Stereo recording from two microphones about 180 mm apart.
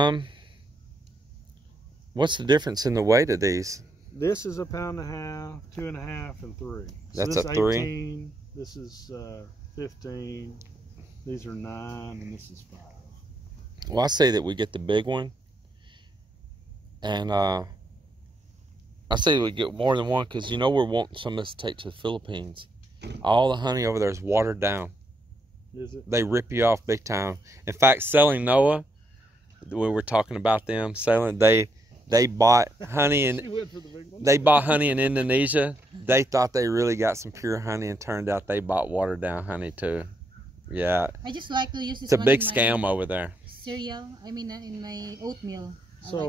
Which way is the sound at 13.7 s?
20° right (ahead or behind).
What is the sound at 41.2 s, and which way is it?
A man's voice, 25° right (ahead or behind).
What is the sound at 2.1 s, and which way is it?
Speech, 25° right (ahead or behind).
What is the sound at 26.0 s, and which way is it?
A man's voice, 15° right (ahead or behind).